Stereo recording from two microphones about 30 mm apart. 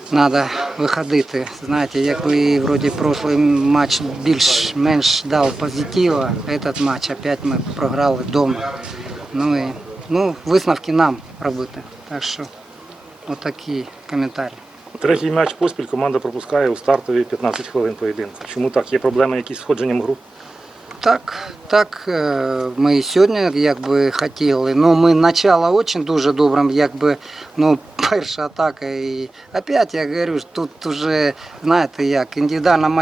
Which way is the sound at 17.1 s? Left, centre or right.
Centre.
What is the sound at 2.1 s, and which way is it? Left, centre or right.
Speech, right.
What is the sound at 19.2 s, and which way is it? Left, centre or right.
Speech, centre.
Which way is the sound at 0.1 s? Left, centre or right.
Centre.